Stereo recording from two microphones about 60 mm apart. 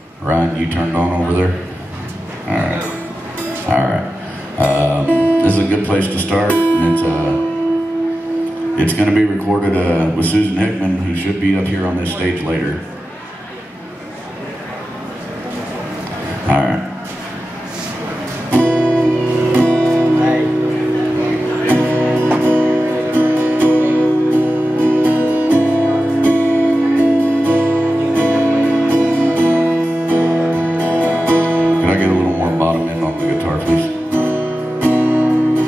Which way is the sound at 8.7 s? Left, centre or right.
Left.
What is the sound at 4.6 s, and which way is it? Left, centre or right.
Music, left.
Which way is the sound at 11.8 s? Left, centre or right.
Right.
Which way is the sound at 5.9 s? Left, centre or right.
Left.